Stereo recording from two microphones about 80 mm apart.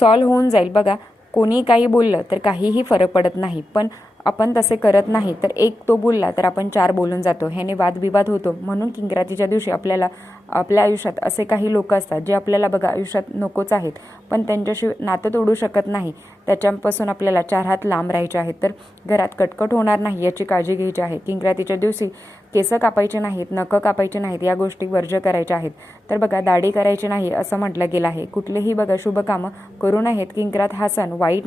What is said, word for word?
Solve होऊन जाईल. बघा, कोणी काही बोललं तर काहीही फरक पडत नाही, पण आपण तसे करत नाही. तर एक तो बोलला तर आपण चार बोलून जातो, ह्याने वादविवाद होतो. म्हणून किंक्रातीच्या दिवशी आपल्याला आपल्या आयुष्यात असे काही लोक असतात जे आपल्याला बघा आयुष्यात नकोच आहेत, पण त्यांच्याशी नातं तोडू शकत नाही. त्याच्यापासून आपल्याला चार हात लांब राहायचे आहेत. तर घरात कटकट होणार नाही याची काळजी घ्यायची आहे. किंक्रातीच्या दिवशी केस कापायचे नाहीत, नखं कापायचे नाहीत, या गोष्टी वर्ज्य करायच्या आहेत. तर बघा, दाढी करायची नाही असं म्हटलं गेलं आहे. कुठलेही बघा शुभ कामं करू नयेत. किंक्रात हा सण वाईट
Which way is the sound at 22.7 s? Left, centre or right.
Left.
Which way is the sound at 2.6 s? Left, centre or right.
Left.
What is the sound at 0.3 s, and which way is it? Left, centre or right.
A woman's voice, left.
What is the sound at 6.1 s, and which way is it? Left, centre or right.
A woman's voice, left.